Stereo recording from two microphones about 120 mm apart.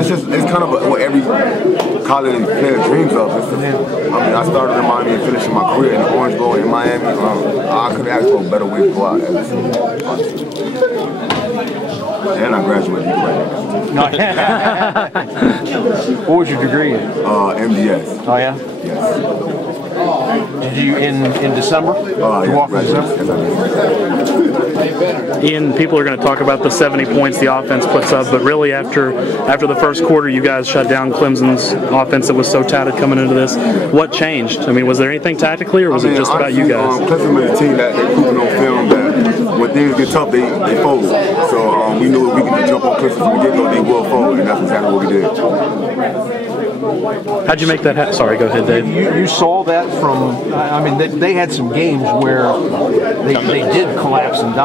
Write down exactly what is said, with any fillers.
It's just, it's kind of what every college player dreams of. It's, I mean, I started in Miami and finishing my career in the Orange Bowl in Miami. Um, I could ask for a better way to go out as a season. And I graduated right now. What was your degree in? Uh, M D S. Oh yeah? Yes. Did you in in December? Uh, you yeah, walk in December? Ian, people are going to talk about the seventy points the offense puts up, but really after after the first quarter, you guys shut down Clemson's offense that was so touted coming into this. What changed? I mean, was there anything tactically, or was I mean, it just honestly, about you guys? Um, Clemson is a team that they're proving on film that when things get tough, they they fold. So um, we knew if we could jump on Clemson from the get-go, they will fold, and that's exactly what we did. How'd you make that happen? Sorry, go ahead, Dave. You, you saw that from, I mean, they, they had some games where they, they did collapse and die.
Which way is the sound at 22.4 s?
20° right (ahead or behind).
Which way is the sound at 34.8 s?
15° left (ahead or behind).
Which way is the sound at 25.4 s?
20° left (ahead or behind).